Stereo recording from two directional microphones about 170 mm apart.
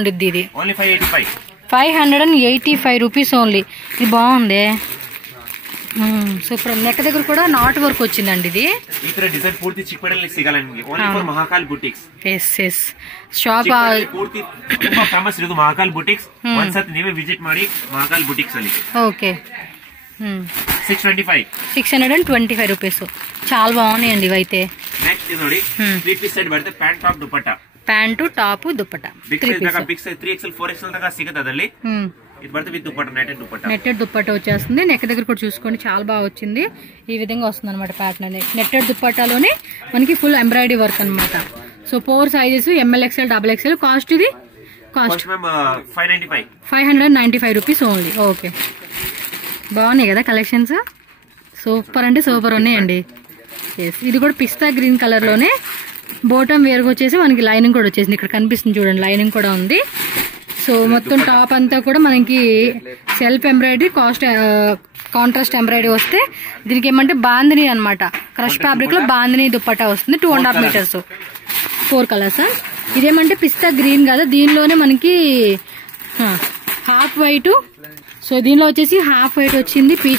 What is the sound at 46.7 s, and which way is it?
Speech, 75° right (ahead or behind).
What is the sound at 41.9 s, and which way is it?
Speech, 75° right (ahead or behind).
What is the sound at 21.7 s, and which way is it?
Speech, centre (ahead or behind).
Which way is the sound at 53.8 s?
70° right (ahead or behind).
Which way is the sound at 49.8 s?
90° right.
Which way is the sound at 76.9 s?
45° right (ahead or behind).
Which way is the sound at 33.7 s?
85° right.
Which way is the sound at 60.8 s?
90° right.